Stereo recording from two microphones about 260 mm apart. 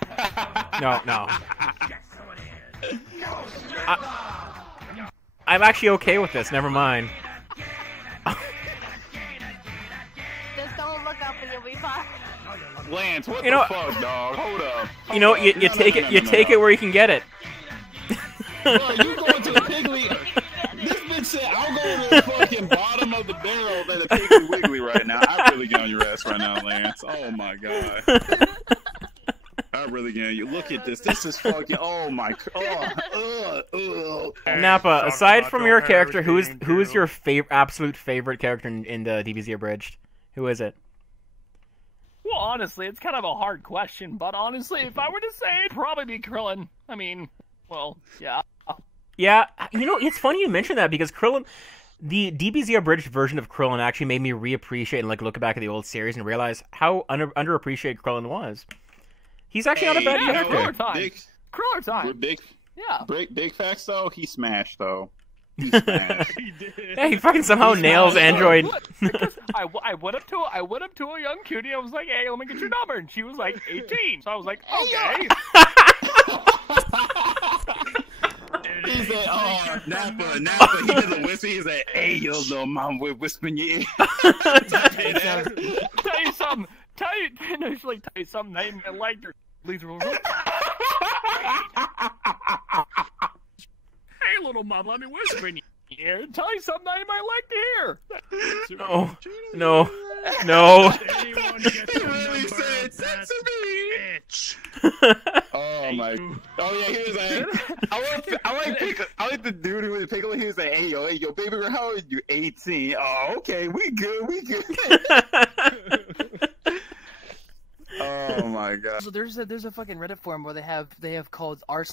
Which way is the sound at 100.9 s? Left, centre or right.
Right.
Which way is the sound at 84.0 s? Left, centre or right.
Centre.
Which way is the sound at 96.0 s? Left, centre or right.
Centre.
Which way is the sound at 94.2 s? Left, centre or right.
Left.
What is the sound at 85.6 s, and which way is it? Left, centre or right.
Speech, right.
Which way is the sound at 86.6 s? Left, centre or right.
Centre.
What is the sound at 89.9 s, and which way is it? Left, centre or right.
Laughter, centre.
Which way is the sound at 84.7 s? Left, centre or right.
Centre.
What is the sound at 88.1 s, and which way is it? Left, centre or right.
Speech, centre.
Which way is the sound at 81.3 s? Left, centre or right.
Right.